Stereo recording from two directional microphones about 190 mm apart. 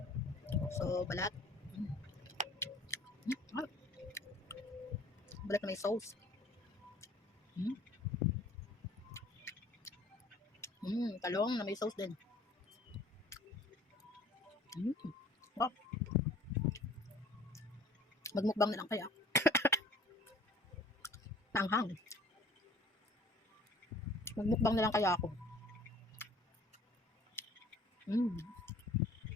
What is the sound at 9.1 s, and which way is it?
Music, 15° left (ahead or behind).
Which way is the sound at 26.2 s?
10° left (ahead or behind).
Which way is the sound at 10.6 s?
20° left (ahead or behind).